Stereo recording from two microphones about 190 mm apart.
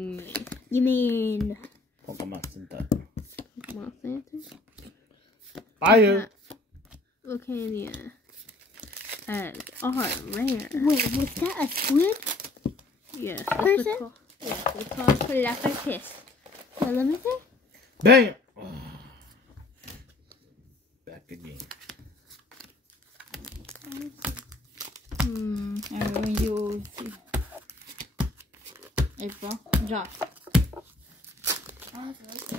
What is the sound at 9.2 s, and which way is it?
Speech, 10° left (ahead or behind).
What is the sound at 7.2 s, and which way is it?
Speech, 15° left (ahead or behind).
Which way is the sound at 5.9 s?
60° right (ahead or behind).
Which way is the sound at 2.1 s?
15° left (ahead or behind).